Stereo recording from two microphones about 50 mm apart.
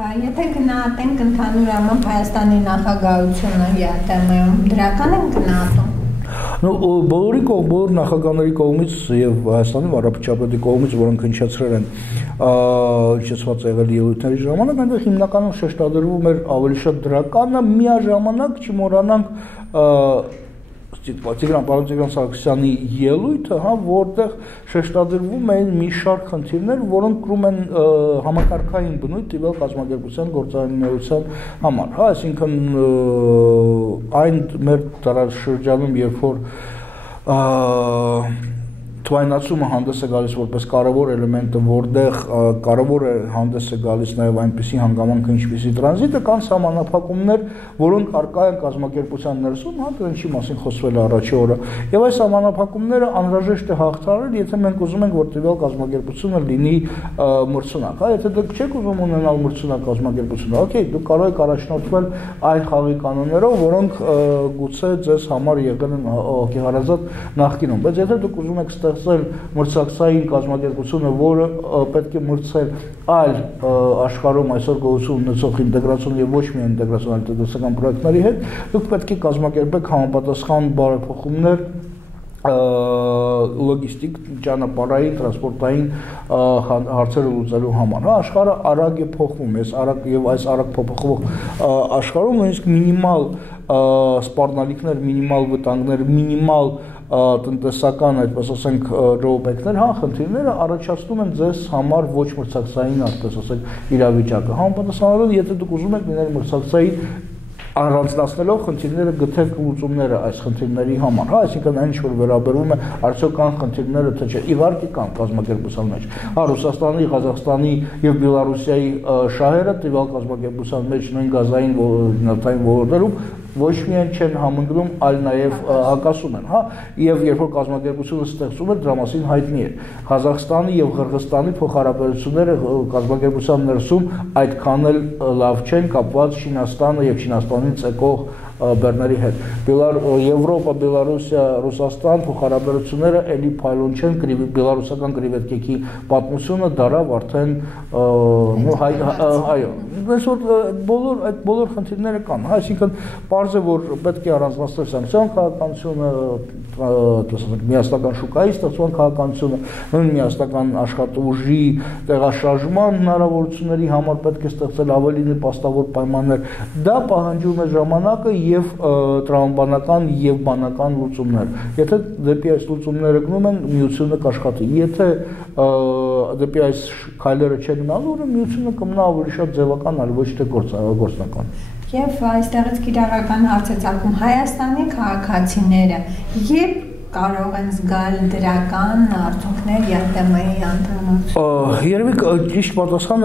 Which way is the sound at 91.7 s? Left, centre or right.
Left.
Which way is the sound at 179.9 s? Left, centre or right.
Left.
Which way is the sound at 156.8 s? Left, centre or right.
Left.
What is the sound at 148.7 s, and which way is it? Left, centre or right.
A man's voice, left.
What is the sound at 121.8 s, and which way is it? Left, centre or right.
A man's voice, centre.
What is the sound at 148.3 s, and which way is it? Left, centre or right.
Speech, centre.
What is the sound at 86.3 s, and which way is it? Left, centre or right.
A man's voice, left.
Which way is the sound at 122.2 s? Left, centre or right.
Left.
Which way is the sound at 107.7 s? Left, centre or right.
Left.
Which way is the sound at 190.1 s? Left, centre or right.
Centre.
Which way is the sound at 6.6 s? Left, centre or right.
Left.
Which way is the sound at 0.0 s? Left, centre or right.
Centre.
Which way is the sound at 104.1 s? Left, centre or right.
Left.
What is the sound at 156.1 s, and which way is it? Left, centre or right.
Speech, left.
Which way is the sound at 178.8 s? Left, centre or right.
Left.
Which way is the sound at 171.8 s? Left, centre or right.
Left.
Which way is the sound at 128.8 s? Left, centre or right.
Left.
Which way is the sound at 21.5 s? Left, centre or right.
Left.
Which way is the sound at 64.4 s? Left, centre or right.
Left.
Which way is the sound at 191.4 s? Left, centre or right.
Left.